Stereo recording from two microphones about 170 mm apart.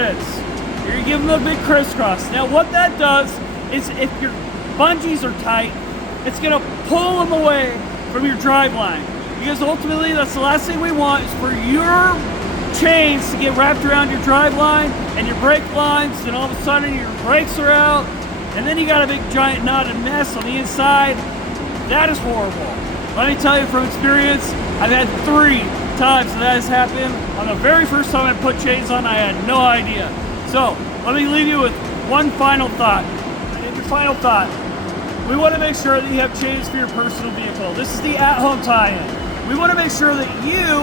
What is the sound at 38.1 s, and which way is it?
Speech, 25° left (ahead or behind).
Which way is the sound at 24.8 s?
30° left (ahead or behind).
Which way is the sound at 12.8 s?
35° left (ahead or behind).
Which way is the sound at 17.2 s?
35° left (ahead or behind).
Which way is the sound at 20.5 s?
35° left (ahead or behind).